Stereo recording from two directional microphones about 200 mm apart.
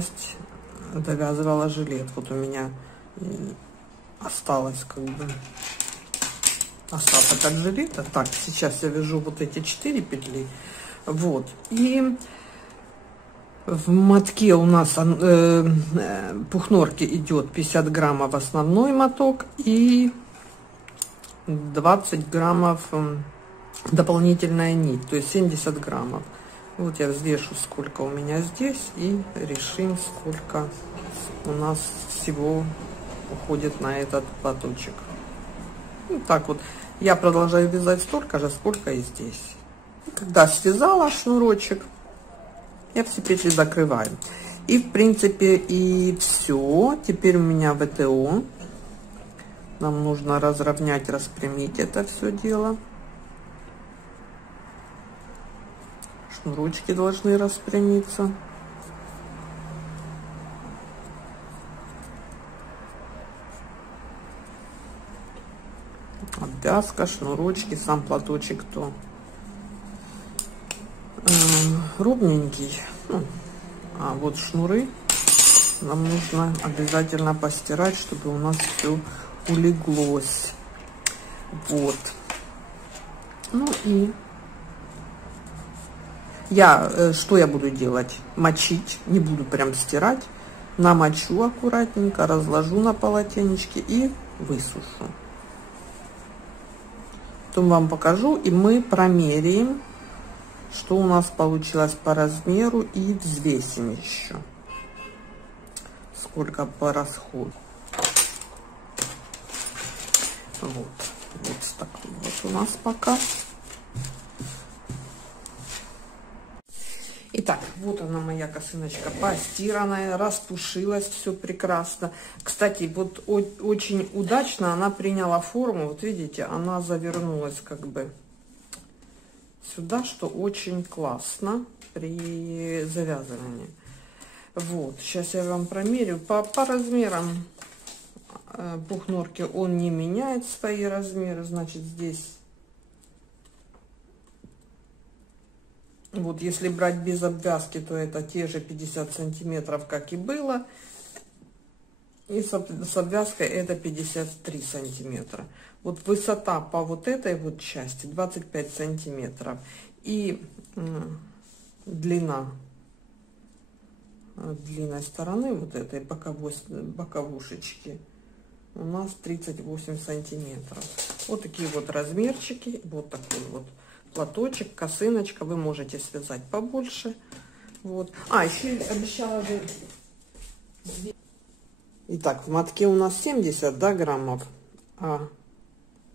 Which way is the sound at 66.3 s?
15° right (ahead or behind).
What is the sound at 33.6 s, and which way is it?
Speech, 10° right (ahead or behind).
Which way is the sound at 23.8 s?
10° right (ahead or behind).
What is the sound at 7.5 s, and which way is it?
Speech, 15° right (ahead or behind).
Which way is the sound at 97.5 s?
15° right (ahead or behind).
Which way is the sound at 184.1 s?
5° right (ahead or behind).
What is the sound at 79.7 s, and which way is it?
A man's voice, 15° right (ahead or behind).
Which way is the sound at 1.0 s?
10° right (ahead or behind).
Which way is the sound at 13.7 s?
Centre (ahead or behind).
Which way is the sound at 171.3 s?
5° right (ahead or behind).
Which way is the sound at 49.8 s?
15° right (ahead or behind).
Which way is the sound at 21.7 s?
Centre (ahead or behind).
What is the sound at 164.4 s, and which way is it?
Speech, 10° right (ahead or behind).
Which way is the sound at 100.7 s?
15° right (ahead or behind).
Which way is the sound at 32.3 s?
10° right (ahead or behind).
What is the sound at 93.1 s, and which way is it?
Speech, 15° right (ahead or behind).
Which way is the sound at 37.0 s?
5° right (ahead or behind).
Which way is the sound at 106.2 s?
15° right (ahead or behind).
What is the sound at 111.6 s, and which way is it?
Horse, 15° right (ahead or behind).